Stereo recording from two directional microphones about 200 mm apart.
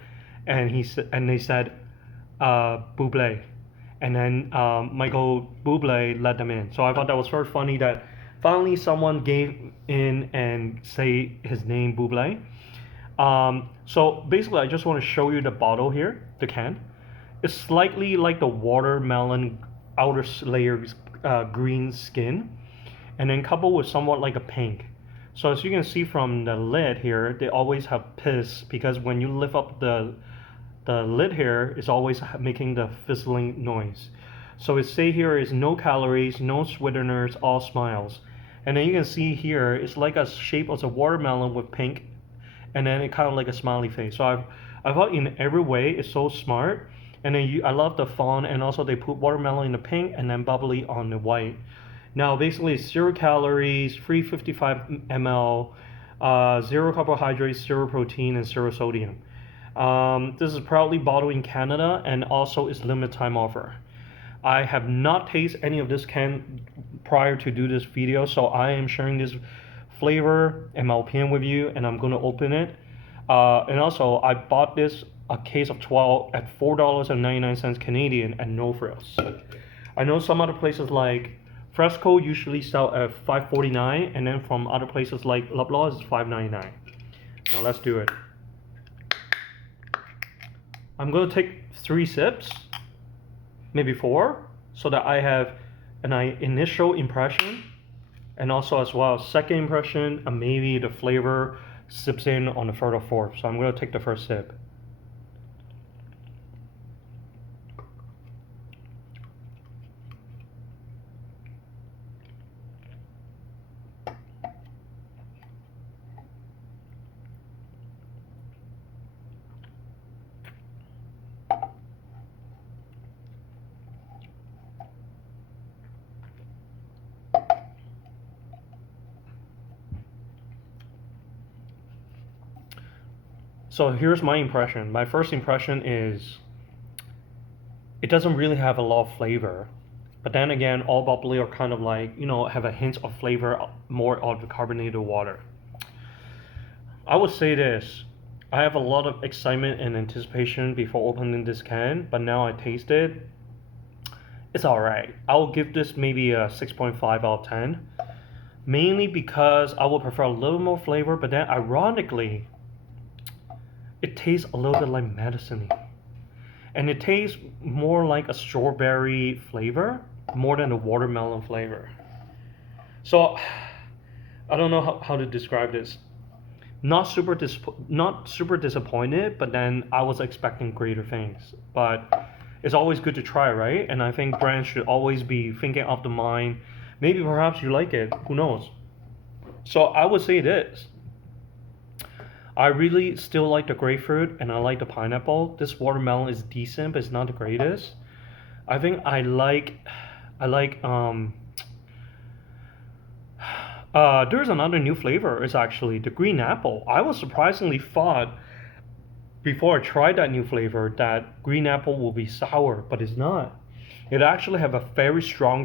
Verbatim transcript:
And he and they said, uh, Bublé. And then um, Michael Bublé led them in. So I thought that was first funny that finally someone gave in and say his name, Bublé. Um, so basically I just want to show you the bottle here, the can. It's slightly like the watermelon outer layer uh, green skin, and then coupled with somewhat like a pink. So as you can see from the lid here, they always have piss, because when you lift up the the lid here, it's always making the fizzling noise. So it say here is no calories, no sweeteners, all smiles. And then you can see here, it's like a shape of a watermelon with pink, and then it kind of like a smiley face. So I I thought in every way it's so smart. And then you, I love the font, and also they put watermelon in the pink and then bubbly on the white. Now basically it's zero calories, free fifty-five milliliters, uh, zero carbohydrates, zero protein, and zero sodium. Um, this is proudly bottled in Canada, and also it's limited time offer. I have not tasted any of this can prior to do this video, so I am sharing this flavor and my opinion with you, and I'm going to open it. Uh, and also I bought this a case of twelve at four dollars and ninety-nine cents Canadian at No Frills. I know some other places like Fresco usually sell at five forty-nine, and then from other places like Loblaws is five ninety-nine. Now let's do it. I'm going to take three sips, maybe four, so that I have an initial impression, and also as well second impression, and maybe the flavor sips in on the third or fourth. So I'm going to take the first sip. So here's my impression. My first impression is it doesn't really have a lot of flavor, but then again, all bubbly are kind of like, you know, have a hint of flavor, more of the carbonated water. I would say this, I have a lot of excitement and anticipation before opening this can, but now I taste it, it's alright. I will give this maybe a six point five out of ten, mainly because I would prefer a little more flavor, but then ironically, it tastes a little bit like medicine-y. And it tastes more like a strawberry flavor, more than a watermelon flavor. So, I don't know how, how to describe this. Not super dis not super disappointed, but then I was expecting greater things. But it's always good to try, right? And I think brands should always be thinking of the mind. Maybe perhaps you like it, who knows? So I would say this. I really still like the grapefruit, and I like the pineapple. This watermelon is decent, but it's not the greatest. I think I like, I like, um, uh, there's another new flavor, it's actually the green apple. I was surprisingly thought, before I tried that new flavor, that green apple will be sour, but it's not. It actually have a very strong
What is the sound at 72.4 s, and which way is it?
Speech, 5° left (ahead or behind).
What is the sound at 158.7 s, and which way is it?
Speech, 10° left (ahead or behind).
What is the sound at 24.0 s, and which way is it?
Speech, 10° left (ahead or behind).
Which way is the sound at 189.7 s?
5° left (ahead or behind).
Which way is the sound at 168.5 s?
15° left (ahead or behind).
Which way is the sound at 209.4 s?
5° left (ahead or behind).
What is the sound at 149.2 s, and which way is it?
Speech, 5° left (ahead or behind).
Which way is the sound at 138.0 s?
10° left (ahead or behind).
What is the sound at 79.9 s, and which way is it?
Speech, 5° left (ahead or behind).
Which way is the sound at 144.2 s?
10° left (ahead or behind).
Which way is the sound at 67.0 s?
5° left (ahead or behind).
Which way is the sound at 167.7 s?
10° left (ahead or behind).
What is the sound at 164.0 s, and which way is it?
Speech, 10° left (ahead or behind).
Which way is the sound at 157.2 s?
10° left (ahead or behind).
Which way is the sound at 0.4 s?
5° left (ahead or behind).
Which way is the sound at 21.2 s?
15° left (ahead or behind).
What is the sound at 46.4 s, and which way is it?
Speech, 5° left (ahead or behind).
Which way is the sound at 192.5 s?
10° left (ahead or behind).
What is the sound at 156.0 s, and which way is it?
Speech, 10° left (ahead or behind).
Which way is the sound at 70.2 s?
10° left (ahead or behind).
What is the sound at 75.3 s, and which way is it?
Speech, 5° left (ahead or behind).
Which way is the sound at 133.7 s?
5° left (ahead or behind).